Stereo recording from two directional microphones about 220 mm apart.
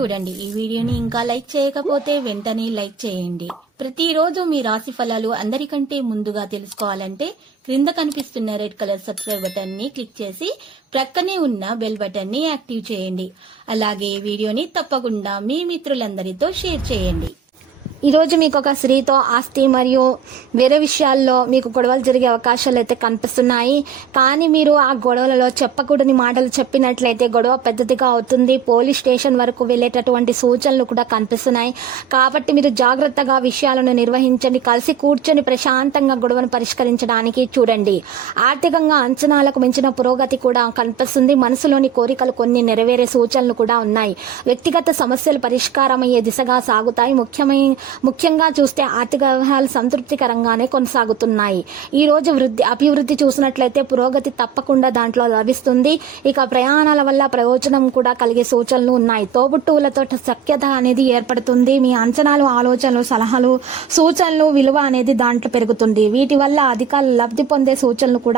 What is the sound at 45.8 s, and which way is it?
A woman's voice, 40° right (ahead or behind).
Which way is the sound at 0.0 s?
20° right (ahead or behind).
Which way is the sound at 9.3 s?
Centre (ahead or behind).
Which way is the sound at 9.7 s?
25° right (ahead or behind).